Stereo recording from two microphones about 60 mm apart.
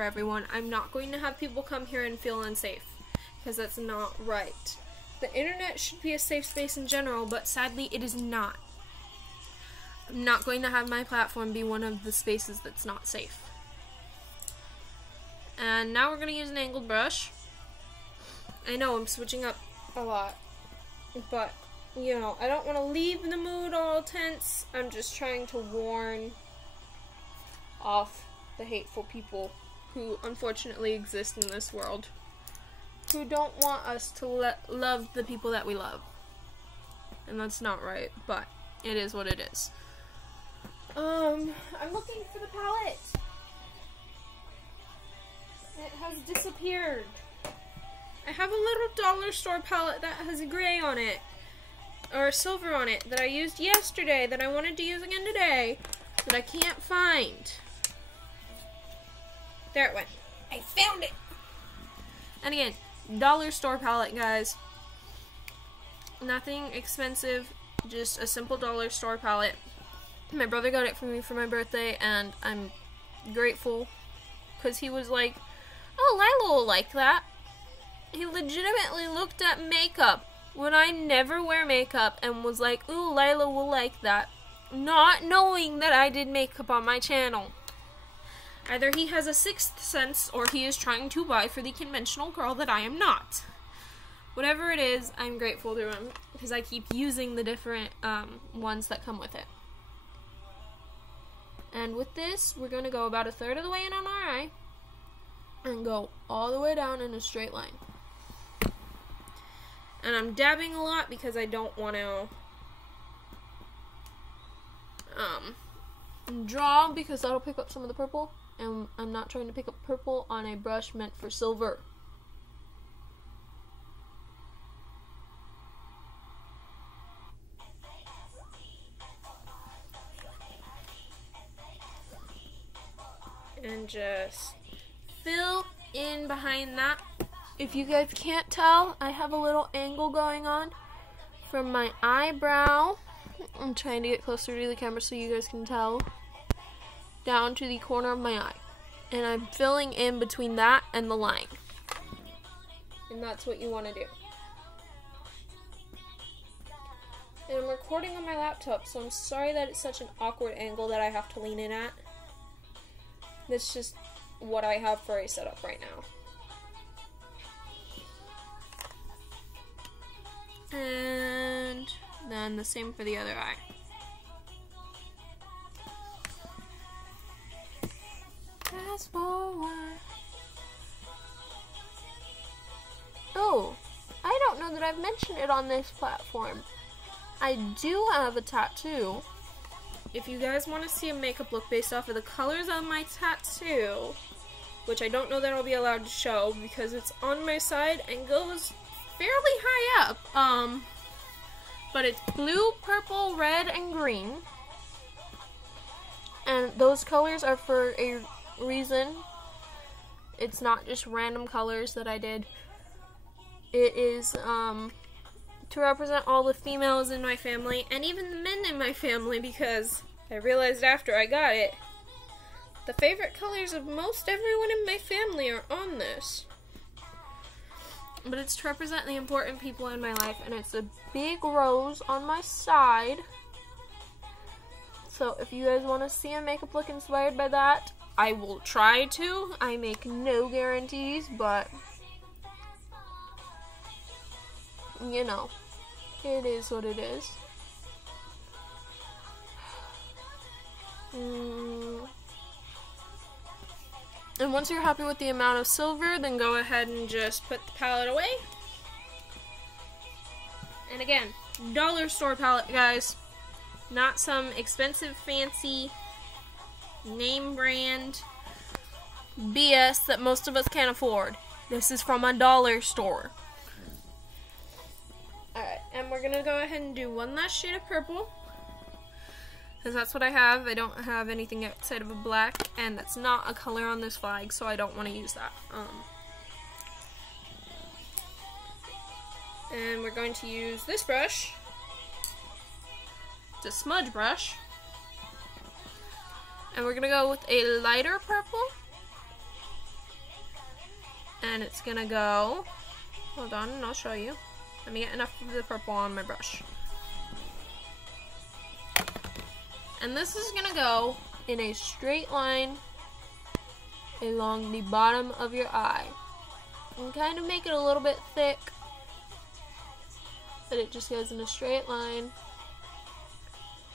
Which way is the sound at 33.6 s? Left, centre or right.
Centre.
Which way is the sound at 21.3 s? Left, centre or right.
Centre.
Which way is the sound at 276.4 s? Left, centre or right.
Centre.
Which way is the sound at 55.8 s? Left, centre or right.
Right.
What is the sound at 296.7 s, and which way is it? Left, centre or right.
Speech, centre.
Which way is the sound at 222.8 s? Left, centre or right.
Centre.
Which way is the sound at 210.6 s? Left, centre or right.
Centre.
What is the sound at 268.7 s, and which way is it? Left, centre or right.
Music, centre.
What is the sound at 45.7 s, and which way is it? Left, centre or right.
A woman's voice, left.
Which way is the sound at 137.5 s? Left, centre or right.
Centre.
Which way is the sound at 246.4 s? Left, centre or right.
Centre.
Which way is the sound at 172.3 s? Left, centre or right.
Centre.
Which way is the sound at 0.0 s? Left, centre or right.
Centre.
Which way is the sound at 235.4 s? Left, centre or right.
Left.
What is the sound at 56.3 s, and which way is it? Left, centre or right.
Speech, centre.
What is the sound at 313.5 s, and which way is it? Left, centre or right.
Music, centre.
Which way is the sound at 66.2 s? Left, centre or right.
Centre.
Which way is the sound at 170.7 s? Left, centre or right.
Centre.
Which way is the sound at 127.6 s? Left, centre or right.
Left.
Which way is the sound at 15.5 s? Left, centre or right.
Centre.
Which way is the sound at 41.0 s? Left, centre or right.
Centre.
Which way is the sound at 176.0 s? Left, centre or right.
Centre.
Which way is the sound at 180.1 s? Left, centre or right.
Left.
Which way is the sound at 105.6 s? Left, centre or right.
Right.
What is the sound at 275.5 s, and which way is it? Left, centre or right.
Music, centre.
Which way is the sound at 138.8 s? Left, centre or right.
Right.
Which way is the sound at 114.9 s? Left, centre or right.
Centre.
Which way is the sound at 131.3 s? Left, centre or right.
Left.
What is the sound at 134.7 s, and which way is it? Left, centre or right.
Music, centre.